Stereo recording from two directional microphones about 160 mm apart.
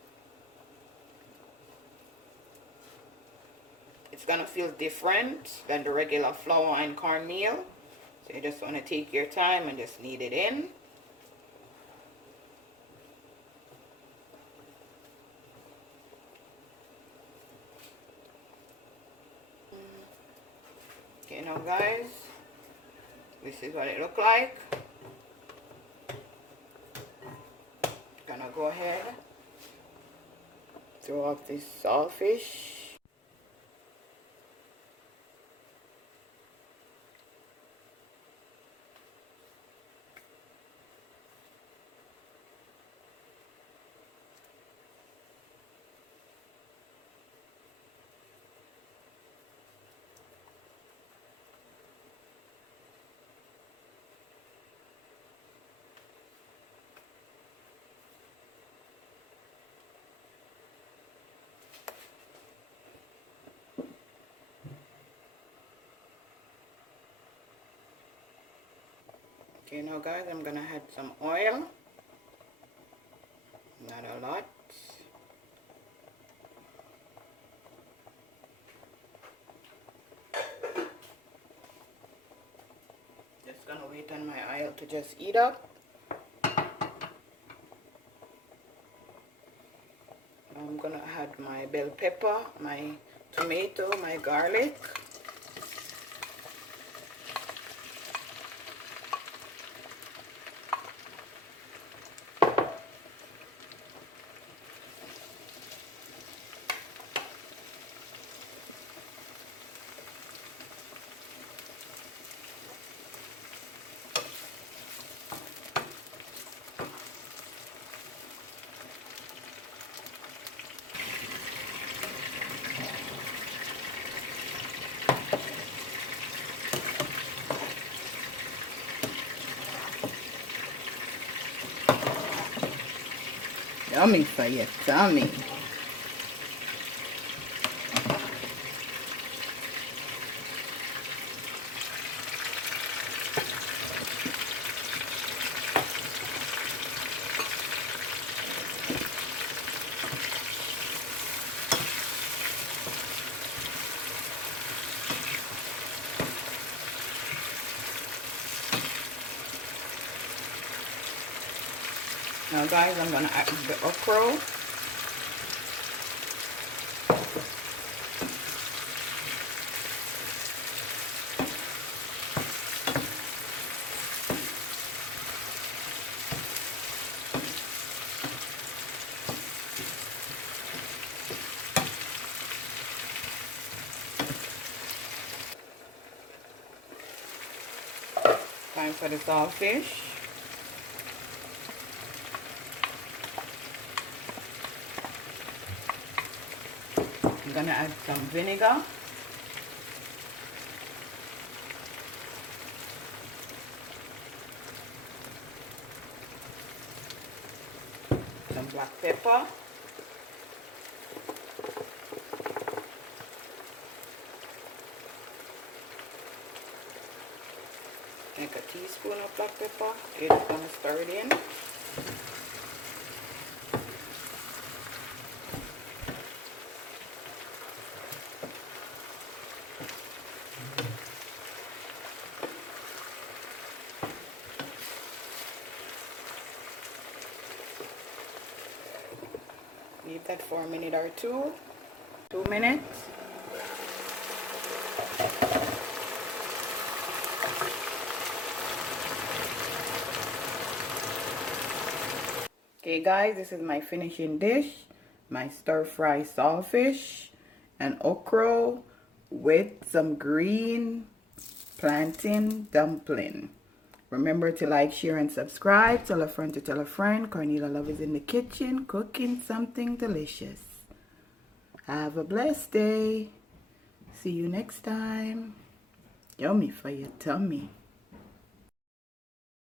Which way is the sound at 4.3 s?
55° right (ahead or behind).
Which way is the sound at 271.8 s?
10° right (ahead or behind).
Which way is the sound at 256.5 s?
10° right (ahead or behind).